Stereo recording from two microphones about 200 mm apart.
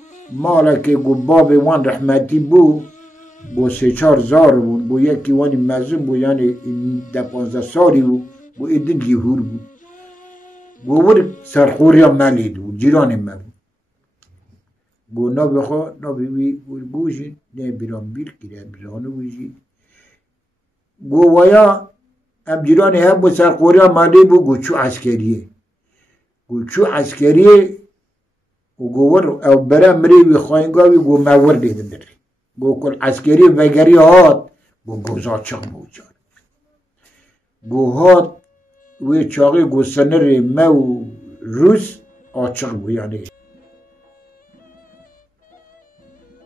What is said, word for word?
مالا که گو باب وان رحمتی بو بو سه چار زار بون بو یکی وانی مزم بو یعنی ده پانزده سالی بو بو ایدن جیهور بو بو ور سرخوری هم ملید بو جیران هم بو بو نا بخوا نا بیوی بو گوشی نه بیران بیر کره بیرانو بوشی بو ویا ام جیران هم بو سرخوری هم ملید بو گو چو عسکریه گو چو عسکریه و گوور او برا مریوی خواهنگاوی گو مور دیدن در گو کل عسکری وگری هات گو گوزا چاق موجان گو هات وی چاقی گو سنر مو روس آچاق بو یعنی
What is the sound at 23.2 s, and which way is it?
A man's voice, 10° left (ahead or behind).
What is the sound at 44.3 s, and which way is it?
Music, 45° left (ahead or behind).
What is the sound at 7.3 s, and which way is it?
Speech, 5° left (ahead or behind).